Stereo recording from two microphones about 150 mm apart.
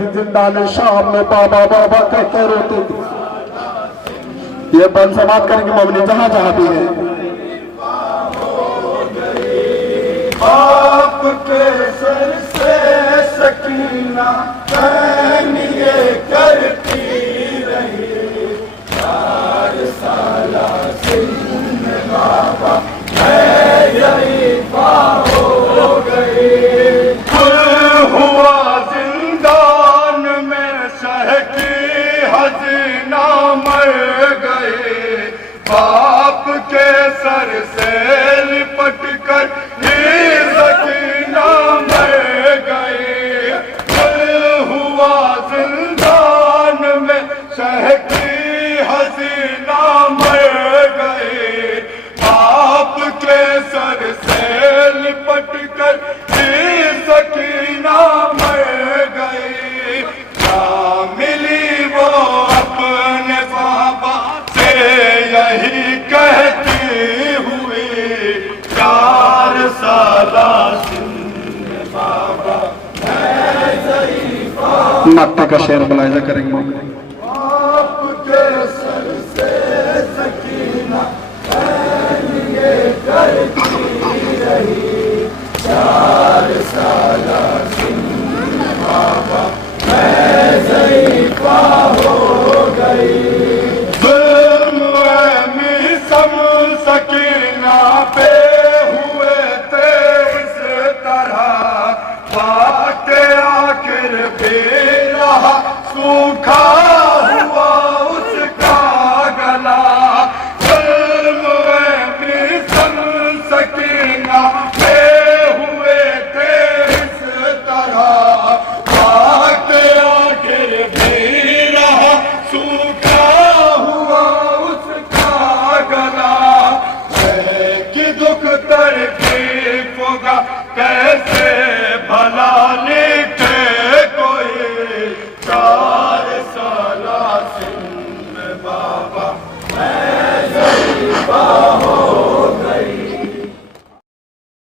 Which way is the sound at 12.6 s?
25° left (ahead or behind).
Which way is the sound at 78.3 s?
30° left (ahead or behind).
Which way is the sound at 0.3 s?
25° left (ahead or behind).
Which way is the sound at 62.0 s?
Centre (ahead or behind).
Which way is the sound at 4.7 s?
25° left (ahead or behind).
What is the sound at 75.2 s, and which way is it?
A man's voice, 5° left (ahead or behind).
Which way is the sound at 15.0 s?
25° left (ahead or behind).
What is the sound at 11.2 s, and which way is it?
Chant, 30° left (ahead or behind).